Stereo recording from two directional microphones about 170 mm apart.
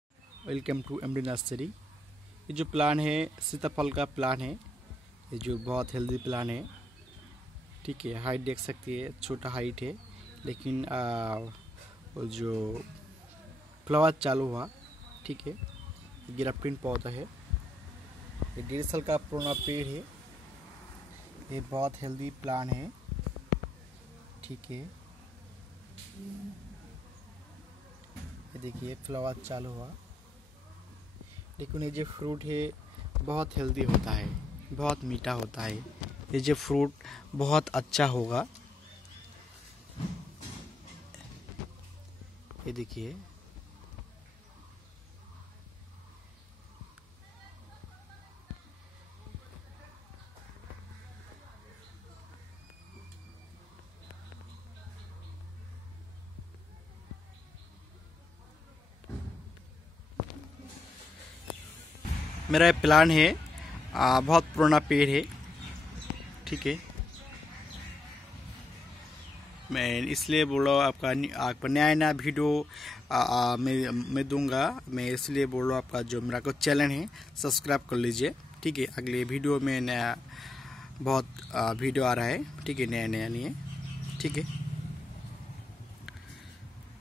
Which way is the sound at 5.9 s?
20° right (ahead or behind).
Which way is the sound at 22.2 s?
25° right (ahead or behind).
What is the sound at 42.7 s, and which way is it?
Speech, centre (ahead or behind).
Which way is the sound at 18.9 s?
15° right (ahead or behind).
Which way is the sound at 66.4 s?
Centre (ahead or behind).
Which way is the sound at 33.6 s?
Centre (ahead or behind).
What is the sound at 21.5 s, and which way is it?
Speech, 20° right (ahead or behind).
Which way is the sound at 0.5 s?
5° right (ahead or behind).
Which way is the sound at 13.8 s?
5° right (ahead or behind).